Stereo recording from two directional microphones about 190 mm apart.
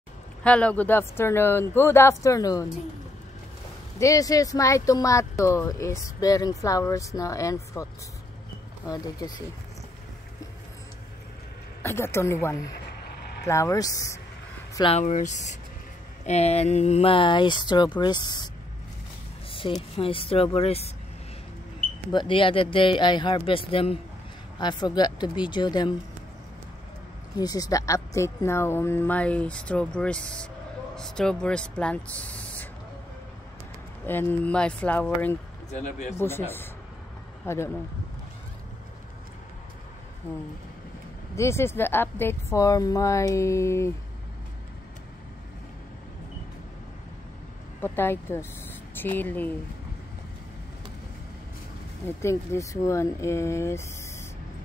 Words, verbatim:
Hello, good afternoon. Good afternoon. This is my tomato. It's bearing flowers now and fruits. Oh, did you see? I got only one. Flowers, flowers, and my strawberries. See, my strawberries. But the other day I harvest them. I forgot to video them. This is the update now on my strawberries, strawberries plants, and my flowering bushes. I don't know. Hmm. This is the update for my potatoes, chili. I think this one is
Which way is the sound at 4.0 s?
15° left (ahead or behind).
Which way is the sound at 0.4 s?
5° left (ahead or behind).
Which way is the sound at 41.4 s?
15° left (ahead or behind).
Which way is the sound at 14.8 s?
35° left (ahead or behind).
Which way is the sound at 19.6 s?
25° left (ahead or behind).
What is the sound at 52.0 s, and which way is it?
Speech, 15° left (ahead or behind).